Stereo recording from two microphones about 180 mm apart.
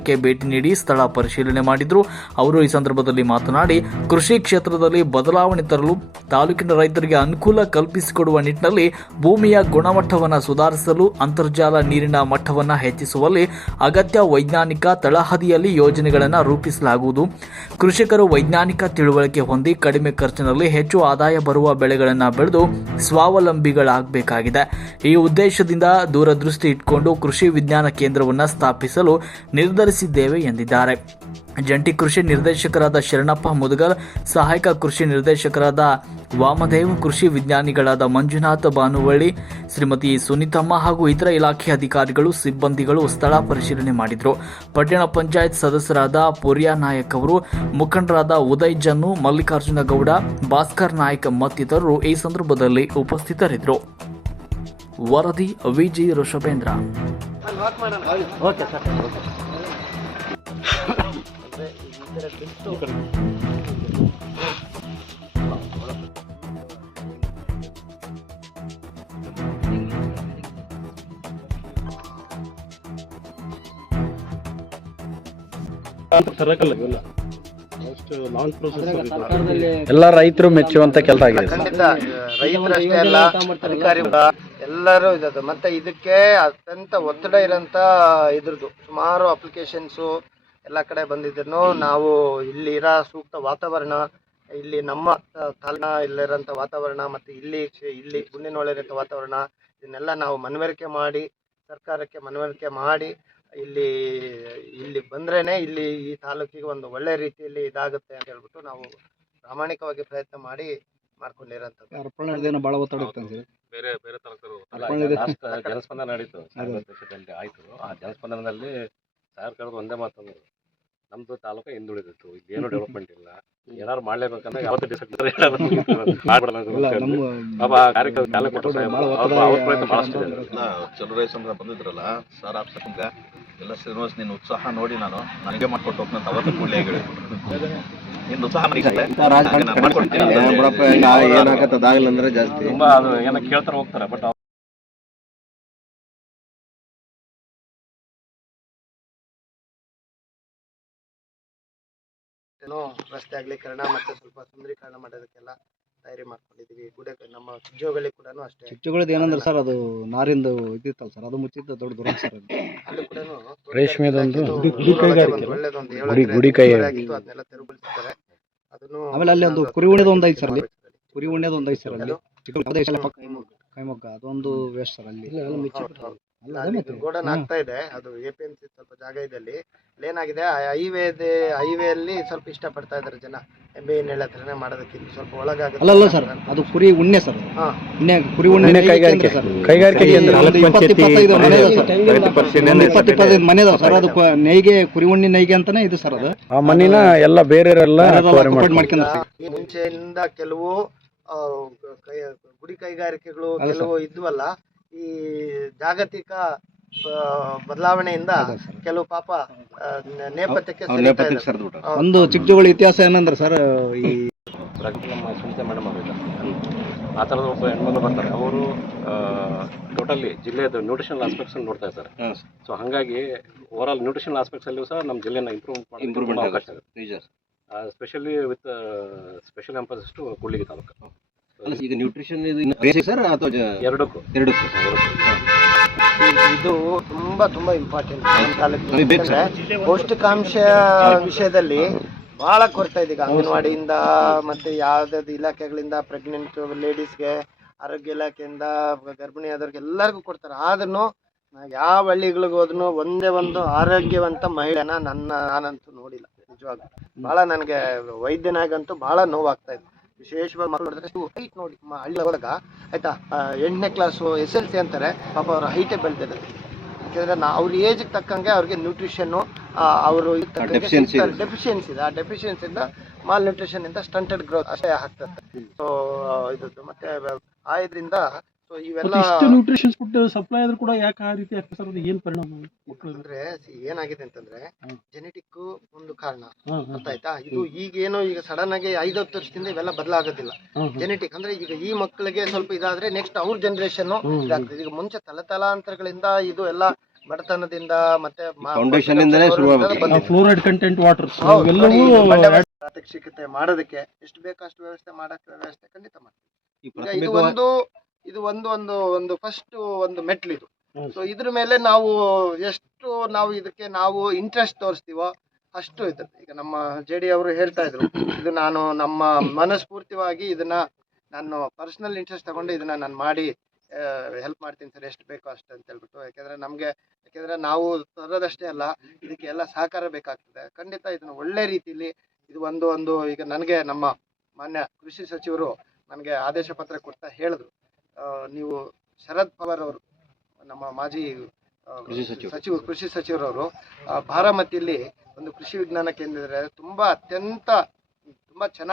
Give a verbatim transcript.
ಕ್ಕೆ ಭೇಟಿ ನೀಡಿ ಸ್ಥಳ ಪರಿಶೀಲನೆ ಮಾಡಿದ್ರು. ಅವರು ಈ ಸಂದರ್ಭದಲ್ಲಿ ಮಾತನಾಡಿ, ಕೃಷಿ ಕ್ಷೇತ್ರದಲ್ಲಿ ಬದಲಾವಣೆ ತರಲು ತಾಲೂಕಿನ ರೈತರಿಗೆ ಅನುಕೂಲ ಕಲ್ಪಿಸಿಕೊಡುವ ನಿಟ್ಟಿನಲ್ಲಿ ಭೂಮಿಯ ಗುಣಮಟ್ಟವನ್ನು ಸುಧಾರಿಸಲು, ಅಂತರ್ಜಲ ನೀರಿನ ಮಟ್ಟವನ್ನು ಹೆಚ್ಚಿಸುವಲ್ಲಿ ಅಗತ್ಯ ವೈಜ್ಞಾನಿಕ ತಳಹದಿಯಲ್ಲಿ ಯೋಜನೆಗಳನ್ನು ರೂಪಿಸಲಾಗುವುದು. ಕೃಷಿಕರು ವೈಜ್ಞಾನಿಕ ತಿಳುವಳಿಕೆ ಹೊಂದಿ ಕಡಿಮೆ ಖರ್ಚಿನಲ್ಲಿ ಹೆಚ್ಚು ಆದಾಯ ಬರುವ ಬೆಳೆಗಳನ್ನು ಬೆಳೆದು ಸ್ವಾವಲಂಬಿಗಳಾಗಬೇಕಾಗಿದೆ. ಈ ಉದ್ದೇಶದಿಂದ ದೂರದೃಷ್ಟಿ ಇಟ್ಕೊಂಡು ಕೃಷಿ ವಿಜ್ಞಾನ ಕೇಂದ್ರವನ್ನು ಸ್ಥಾಪಿಸಲು ನಿರ್ಧರಿಸಿದ್ದೇವೆ ಎಂದಿದ್ದಾರೆ. ಜಂಟಿ ಕೃಷಿ ನಿರ್ದೇಶಕರಾದ ಶರಣಪ್ಪ ಮುದಗಲ್, ಸಹಾಯಕ ಕೃಷಿ ನಿರ್ದೇಶಕರಾದ ವಾಮದೇವ್, ಕೃಷಿ ವಿಜ್ಞಾನಿಗಳಾದ ಮಂಜುನಾಥ್ ಬಾನುವಳ್ಳಿ, ಶ್ರೀಮತಿ ಸುನೀತಮ್ಮ ಹಾಗೂ ಇತರ ಇಲಾಖೆ ಅಧಿಕಾರಿಗಳು, ಸಿಬ್ಬಂದಿಗಳು ಸ್ಥಳ ಪರಿಶೀಲನೆ ಮಾಡಿದರು. ಪಟ್ಟಣ ಪಂಚಾಯತ್ ಸದಸ್ಯರಾದ ಪೊರಿಯಾ ನಾಯಕ್ ಅವರು, ಮುಖಂಡರಾದ ಉದಯ್ ಜನ್ನು, ಮಲ್ಲಿಕಾರ್ಜುನ ಗೌಡ, ಭಾಸ್ಕರ್ ನಾಯಕ್ ಮತ್ತಿತರರು ಈ ಸಂದರ್ಭದಲ್ಲಿ ಉಪಸ್ಥಿತರಿದ್ದರು. ವರದಿ ವಿಜಿ ಋಷಭೇಂದ್ರ. ಎಲ್ಲ ರೈತರು ಮೆಚ್ಚುವಂತ ಕೆಲಸ ಆಗಿದೆ. ಖಂಡಿತ ರೈತರಷ್ಟೇ ಅಲ್ಲ, ಅಧಿಕಾರಿ ಎಲ್ಲರೂ ಇದ್ದು. ಮತ್ತೆ ಇದಕ್ಕೆ ಅತ್ಯಂತ ಒತ್ತಡ ಇರೋಂಥ ಇದ್ರದ್ದು ಸುಮಾರು ಅಪ್ಲಿಕೇಶನ್ಸು ಎಲ್ಲ ಕಡೆ ಬಂದಿದ್ದನ್ನು ನಾವು ಇಲ್ಲಿ ಇರೋ ಸೂಕ್ತ ವಾತಾವರಣ, ಇಲ್ಲಿ ನಮ್ಮ ತಾಲೂಕಿನ ಇಲ್ಲಿರೋಂಥ ವಾತಾವರಣ ಮತ್ತು ಇಲ್ಲಿ ಇಲ್ಲಿ ಗುಂಡಿನೊಳಗಿರೋ ವಾತಾವರಣ ಇದನ್ನೆಲ್ಲ ನಾವು ಮನವರಿಕೆ ಮಾಡಿ ಸರ್ಕಾರಕ್ಕೆ ಮನವರಿಕೆ ಮಾಡಿ ಇಲ್ಲಿ ಇಲ್ಲಿ ಬಂದ್ರೇ ಇಲ್ಲಿ ಈ ತಾಲೂಕಿಗೆ ಒಂದು ಒಳ್ಳೆ ರೀತಿಯಲ್ಲಿ ಇದಾಗುತ್ತೆ ಅಂತ ಹೇಳ್ಬಿಟ್ಟು ನಾವು ಪ್ರಾಮಾಣಿಕವಾಗಿ ಪ್ರಯತ್ನ ಮಾಡಿ ಮಾಡ್ಕೊಂಡಿರೋಂಥದ್ದು. ಅರ್ಪಣೆ ಭಾಳ ಒತ್ತಡ ಇರ್ತದೆ. ಬೇರೆ ಬೇರೆ ತಾಲೂಕು ಜಲಸ್ಪಂದನ ನಡೀತು ಆಯಿತು. ಆ ಜಲಸ್ಪಂದನದಲ್ಲಿ ಸಾರ್ ಕರೆದು ಒಂದೇ ಮಾತಂದ್ರು, ನಮ್ದು ತಾಲೂಕು ಹಿಂದುಳಿದಿತ್ತು, ಏನು ಡೆವಲಪ್ಮೆಂಟ್ ಇಲ್ಲ, ಏನಾದ್ರು ಮಾಡ್ಲೇಬೇಕಂದ್ರೆ ಯಾವತ್ತೂ ಡಿಸೈಡ್ ಚಲುವೈಸಂದ್ರ ಬಂದಿದ್ರಲ್ಲ ಸರ್ ಆಪ್ಷನ್ಗೆ ಎಲ್ಲ ಶ್ರೀನಿವಾಸ್ ನಿನ್ನ ಉತ್ಸಾಹ ನೋಡಿ ನಾನು ನನಗೆ ಮಾಡ್ಕೊಟ್ಟು ಹೋಗ್ತಂತ ಅವತ್ತು ಕೂಡಲೇ ಹೇಳಿಬಿಟ್ರು. ನಿನ್ನ ಉತ್ಸಾಹ ಏನಾಗತ್ತದಾಗಲ್ಲ ಜಾಸ್ತಿ ತುಂಬಾ ಅದು ಏನೋ ಕೇಳ್ತಾರೆ ಹೋಗ್ತಾರೆ. ಬಟ್ ಏನೋ ರಸ್ತೆ ಅಗಲೀಕರಣ ಮತ್ತೆ ಸ್ವಲ್ಪ ಸುಂದರೀಕರಣ ಮಾಡೋದಕ್ಕೆಲ್ಲ ತಯಾರಿ ಮಾಡ್ಕೊಂಡಿದ್ದೀವಿ. ಗುಡ ನಮ್ಮ ಚುಚ್ಚೋಗಳಿಗೆ ಕೂಡ ಅಷ್ಟೇ. ಚುಚ್ಚೋಗಳದ್ದು ಏನಂದ್ರೆ ಸರ್ ಅದು ನಾರಿಂದ ಇದ್ದಿತ್ತಲ್ಲ ಸರ್, ಅದು ಮುಚ್ಚಿದ್ದ ದೊಡ್ಡ ದೊಡ್ಡ ಸರ್ ಅಲ್ಲಿ ಕೂಡ ರೇಷ್ಮೆದೊಂದು ಒಳ್ಳೆದೊಂದು ಏಳು ಅದನ್ನೆಲ್ಲ ತೆರವುಗೊಳಿಸಿದ್ದಾರೆ. ಅದನ್ನು ಆಮೇಲೆ ಅಲ್ಲಿ ಒಂದು ಕುರಿ ಉಣ್ಣೆದು ಒಂದು ಐದು ಸರ್, ಅಲ್ಲಿ ಕುರಿ ಉಣ್ಣೆದು ಒಂದು ಐದು ಸರ್, ಅಲ್ಲಿ ಕೈಮೊಗ್ಗ ಅದೊಂದು ವೇಸ್ಟ್ ಸರ್. ಅಲ್ಲಿ ಗೋಡನ್ ಆಗ್ತಾ ಇದೆ, ಅದು ಎ ಪಿ ಎಂ ಸಿ ಸ್ವಲ್ಪ ಜಾಗ ಇದೆ ಅಲ್ಲಿ. ಏನಾಗಿದೆ ಹೈವೇ ಹೈವೇ ಅಲ್ಲಿ ಸ್ವಲ್ಪ ಇಷ್ಟಪಡ್ತಾ ಇದ್ದಾರೆ ಜನ ಬೇವಿನ ಎಣ್ಣೆ ಹತ್ರನೇ ಮಾಡೋದಕ್ಕಿಂತ ಸ್ವಲ್ಪ ಒಳಗಾಗುತ್ತೆ. ಅಲ್ಲ ಸರ್, ಅದು ಕುರಿ ಉಣ್ಣೆ ಸರ್. ಹಾ, ಉಣ್ಣೆ ಕುರಿ ಉಣ್ಣೆ ಕೈಗಾರಿಕೆ ಕೈಗಾರಿಕೆ ಮನೆ ಅದಾವ ಸರ್. ಅದು ನೈಗೆ ಕುರಿ ಉಣ್ಣೆ ನೈಗೆ ಅಂತಾನೆ ಇದು ಸರ್. ಅದು ಆ ಮಣ್ಣಿನ ಎಲ್ಲ ಬೇರೆಯವರೆಲ್ಲ ಮುಂಚೆಯಿಂದ ಕೆಲವು ಗುಡಿ ಕೈಗಾರಿಕೆಗಳು ಕೆಲವು ಇದ್ವಲ್ಲ, ಈ ಜಾಗತಿಕ ಬದಲಾವಣೆಯಿಂದ ಕೆಲವು ಪಾಪ ನೇಪಥ್ಯಕ್ಕೆ ಒಂದು ಚಿಕ್ಕಜೋಳ ಇತಿಹಾಸ ಏನಂದ್ರೆ ಸರ್, ಈ ನಮ್ಮ ಸುನೀತಾ ಮೇಡಮ್ ಅವರಿದ್ದಾರೆ ಆ ಥರದ ಒಬ್ಬ ಹೆಣ್ಮಕ್ಳು ಬರ್ತಾರೆ. ಅವರು ಟೋಟಲಿ ಜಿಲ್ಲೆಯದು ನ್ಯೂಟ್ರಿಷನಲ್ ಆಸ್ಪೆಕ್ಟ್ಸ್ ನೋಡ್ತಾ ಇದ್ದಾರೆ. ಸೊ ಹಾಗಾಗಿ ಓವರ್ ಆಲ್ ನ್ಯೂಟ್ರಿಷನಲ್ ಆಸ್ಪೆಕ್ಟ್ಸ್ ಅಲ್ಲೂ ಸಹ ನಮ್ಮ ಜಿಲ್ಲೆನ ಇಂಪ್ರೂವ್ ಇಂಪ್ರೂವ್ಮೆಂಟ್ ಅವಕಾಶ ಆಗುತ್ತೆ, specially with special emphasis to Kudligi taluk. ಈಗ ನ್ಯೂಟ್ರಿಷನ್ ಸರ್ ಅಥವಾ ಎರಡಕ್ಕೂ ಎರಡಕ್ಕೂ ಇದು ತುಂಬಾ ತುಂಬಾ ಇಂಪಾರ್ಟೆಂಟ್. ಪೌಷ್ಟಿಕಾಂಶ ವಿಷಯದಲ್ಲಿ ಬಹಳ ಕೊರತೆ ಇದೆ. ಈಗ ಅಂಗನವಾಡಿಯಿಂದ ಮತ್ತೆ ಯಾವ್ದಾದ್ರು ಇಲಾಖೆಗಳಿಂದ ಪ್ರೆಗ್ನೆಂಟ್ ಲೇಡೀಸ್ಗೆ, ಆರೋಗ್ಯ ಇಲಾಖೆಯಿಂದ ಗರ್ಭಿಣಿ ಆದವ್ರಿಗೆ ಎಲ್ಲರಿಗೂ ಕೊಡ್ತಾರೆ. ಆದ್ರೂ ಯಾವ ಹಳ್ಳಿಗಳಿಗೆ ಹೋದ್ನು ಒಂದೇ ಒಂದು ಆರೋಗ್ಯವಂತ ಮಹಿಳೆನ ನನ್ನ ನಾನಂತೂ ನೋಡಿಲ್ಲ. ನಿಜವಾಗ ಬಹಳ ನನಗೆ ವೈದ್ಯನಾಗಂತೂ ಬಹಳ ನೋವಾಗ್ತಾ ಇದೆ. ವಿಶೇಷವಾಗಿ ಮಕ್ಕಳು ನೋಡಿದ್ರೆ ನೋಡಿ ಹಳ್ಳಿ ಹೋದಾಗ ಆಯ್ತಾ, ಎಂಟನೇ ಕ್ಲಾಸು ಎಸ್ ಎಲ್ ಸಿ ಅಂತಾರೆ, ಪಾಪ ಅವ್ರ ಹೈಟೇ ಬೆಳೆದಿದೆ. ಯಾಕೆಂದ್ರೆ ನಾ ಅವ್ರ ಏಜ್ಗೆ ತಕ್ಕಂಗೆ ಅವ್ರಿಗೆ ನ್ಯೂಟ್ರಿಷನ್ನು ಅವರು ಡೆಫಿಷಿಯನ್ಸಿ ಇದೆ. ಆ ಡೆಫಿಷಿಯನ್ಸಿಂದ ಮಾಲ್ ನ್ಯೂಟ್ರಿಷನ್ ಇಂದ ಸ್ಟಂಟೆಡ್ ಗ್ರೋತ್ ಅಷ್ಟೇ ಆಗ್ತದೆ. ಸೊ ಇದು ಮತ್ತೆ ಆದ್ರಿಂದ ಸೊ ಇವೆಲ್ಲ ನ್ಯೂಟ್ರಿಷನ್ಸ್ ಫುಡ್ ಸಪ್ಲೈ ಆದ್ರೂ ಕೂಡ ಯಾಕೆ ಆ ರೀತಿ ಆಗ್ತದೆ ಸರ್? ಅದು ಏನು ಪರಿಣಾಮ ಮಕ್ಕಳು ಅಂದ್ರೆ ಏನಾಗಿದೆ ಅಂತಂದ್ರೆ ಜೆನೆಟಿಕ್ ಒಂದು ಕಾರಣ ಅರ್ಥ ಆಯ್ತಾ. ಇದು ಈಗೇನು ಈಗ ಸಡನ್ ಆಗಿ ಐದತ್ತು ವರ್ಷದಿಂದ ಇವೆಲ್ಲ ಬದಲಾಗೋದಿಲ್ಲ. ಜೆನೆಟಿಕ್ ಅಂದ್ರೆ ಈಗ ಈ ಮಕ್ಕಳಿಗೆ ಸ್ವಲ್ಪ ಇದಾದ್ರೆ ನೆಕ್ಸ್ಟ್ ಅವ್ರ ಜನರೇಷನ್ ಇದಾಗ್ತದೆ. ಈಗ ಮುಂಚೆ ತಲತಲಾಂತರಗಳಿಂದ ಇದು ಎಲ್ಲ ಬಡತನದಿಂದ ಮತ್ತೆ ಫ್ಲೋರೈಡ್ ಕಂಟೆಂಟ್ ವಾಟರ್ ಪ್ರಾತ್ಯಕ್ಷಿಕತೆ ಮಾಡೋದಕ್ಕೆ ಎಷ್ಟು ಬೇಕಷ್ಟು ವ್ಯವಸ್ಥೆ ಮಾಡಕ್ಕೆ ವ್ಯವಸ್ಥೆ ಖಂಡಿತ ಮಾಡ್ತೀವಿ. ಇದು ಒಂದು ಇದು ಒಂದು ಒಂದು ಒಂದು ಫಸ್ಟ್ ಒಂದು ಮೆಟ್ಲು ಇದು. ಸೊ ಇದ್ರ ಮೇಲೆ ನಾವು ಎಷ್ಟು ನಾವು ಇದಕ್ಕೆ ನಾವು ಇಂಟ್ರೆಸ್ಟ್ ತೋರಿಸ್ತೀವೋ ಅಷ್ಟು ಇದು. ಈಗ ನಮ್ಮ ಜೆ ಡಿ ಅವರು ಹೇಳ್ತಾ ಇದ್ರು, ಇದು ನಾನು ನಮ್ಮ ಮನಸ್ಫೂರ್ತಿಯಾಗಿ ಇದನ್ನ ನಾನು ಪರ್ಸನಲ್ ಇಂಟ್ರೆಸ್ಟ್ ತಗೊಂಡು ಇದನ್ನ ನಾನು ಮಾಡಿ ಹೆಲ್ಪ್ ಮಾಡ್ತೀನಿ ಸರ್, ಎಷ್ಟು ಬೇಕೋ ಅಷ್ಟು ಅಂತ ಹೇಳ್ಬಿಟ್ಟು. ಯಾಕೆಂದ್ರೆ ನಮ್ಗೆ ಯಾಕೆಂದ್ರೆ ನಾವು ತರೋದಷ್ಟೇ ಅಲ್ಲ, ಇದಕ್ಕೆ ಎಲ್ಲ ಸಹಕಾರ ಬೇಕಾಗ್ತದೆ. ಖಂಡಿತ ಇದನ್ನ ಒಳ್ಳೆ ರೀತಿಯಲ್ಲಿ ಇದು ಒಂದು ಒಂದು ಈಗ ನನಗೆ ನಮ್ಮ ಮಾನ್ಯ ಕೃಷಿ ಸಚಿವರು ನನಗೆ ಆದೇಶ ಪತ್ರ ಕೊಡ್ತಾ ಹೇಳಿದ್ರು, ನೀವು ಶರದ್ ಪವಾರ್ ಅವರು ನಮ್ಮ ಮಾಜಿ ಸಚಿವ ಕೃಷಿ ಸಚಿವರವರು ಬಾರಾಮತಿಯಲ್ಲಿ ಒಂದು ಕೃಷಿ ವಿಜ್ಞಾನ ಕೇಂದ್ರ ತುಂಬಾ ಅತ್ಯಂತ ತುಂಬಾ ಚೆನ್ನಾಗಿ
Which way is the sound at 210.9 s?
65° right (ahead or behind).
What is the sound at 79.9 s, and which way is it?
A man's voice, 5° right (ahead or behind).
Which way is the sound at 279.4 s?
50° left (ahead or behind).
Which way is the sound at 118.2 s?
5° left (ahead or behind).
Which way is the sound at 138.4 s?
10° right (ahead or behind).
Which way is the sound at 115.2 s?
20° left (ahead or behind).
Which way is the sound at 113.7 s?
20° right (ahead or behind).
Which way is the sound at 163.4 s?
10° right (ahead or behind).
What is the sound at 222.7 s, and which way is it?
Speech, 10° left (ahead or behind).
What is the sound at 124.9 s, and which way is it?
Speech, centre (ahead or behind).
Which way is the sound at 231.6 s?
60° right (ahead or behind).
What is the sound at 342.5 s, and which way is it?
Speech, 10° right (ahead or behind).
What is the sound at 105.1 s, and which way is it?
A man's voice, 5° right (ahead or behind).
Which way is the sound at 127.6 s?
10° left (ahead or behind).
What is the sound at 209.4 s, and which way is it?
A man's voice, 5° right (ahead or behind).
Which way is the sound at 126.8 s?
40° right (ahead or behind).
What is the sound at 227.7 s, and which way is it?
Speech, 10° left (ahead or behind).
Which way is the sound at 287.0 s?
5° right (ahead or behind).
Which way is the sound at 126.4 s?
Centre (ahead or behind).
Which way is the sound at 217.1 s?
15° left (ahead or behind).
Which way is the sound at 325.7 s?
5° right (ahead or behind).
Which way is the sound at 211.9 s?
55° right (ahead or behind).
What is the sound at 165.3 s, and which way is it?
Speech, 5° right (ahead or behind).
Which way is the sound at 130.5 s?
20° right (ahead or behind).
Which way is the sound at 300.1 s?
60° left (ahead or behind).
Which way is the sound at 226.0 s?
60° right (ahead or behind).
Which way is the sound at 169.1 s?
55° right (ahead or behind).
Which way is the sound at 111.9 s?
50° right (ahead or behind).